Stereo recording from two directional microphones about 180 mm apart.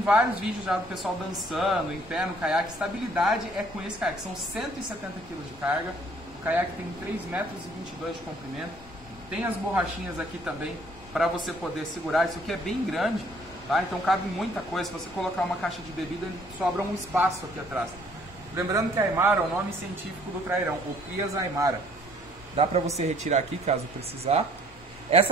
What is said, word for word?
Vários vídeos já do pessoal dançando, em pé, no caiaque. Estabilidade é com esse caiaque. São cento e setenta quilos de carga. O caiaque tem três metros e vinte e dois de comprimento. Tem as borrachinhas aqui também para você poder segurar. Isso aqui é bem grande, tá? Então cabe muita coisa. Se você colocar uma caixa de bebida, ele sobra um espaço aqui atrás. Lembrando que a Aymara é o nome científico do trairão, o Prias Aymara. Dá para você retirar aqui caso precisar. Essa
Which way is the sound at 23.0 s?
40° right (ahead or behind).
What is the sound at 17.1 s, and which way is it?
A man's voice, 5° right (ahead or behind).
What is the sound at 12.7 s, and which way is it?
Speech, centre (ahead or behind).